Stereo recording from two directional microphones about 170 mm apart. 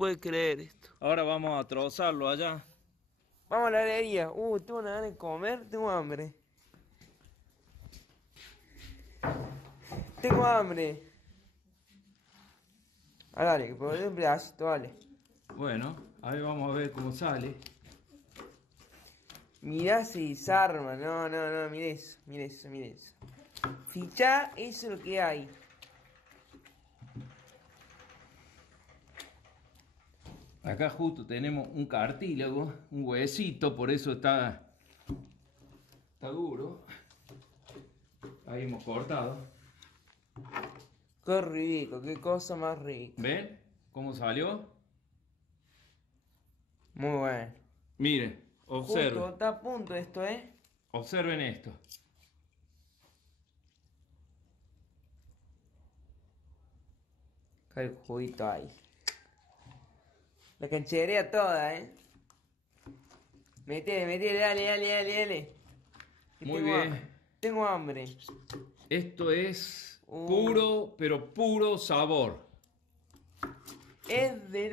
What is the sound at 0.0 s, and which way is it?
Speech, centre (ahead or behind).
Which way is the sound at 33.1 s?
55° left (ahead or behind).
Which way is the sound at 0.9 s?
70° left (ahead or behind).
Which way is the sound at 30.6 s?
70° left (ahead or behind).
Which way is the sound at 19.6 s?
15° left (ahead or behind).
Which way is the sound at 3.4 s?
15° left (ahead or behind).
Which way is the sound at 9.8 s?
15° left (ahead or behind).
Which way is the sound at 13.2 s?
15° left (ahead or behind).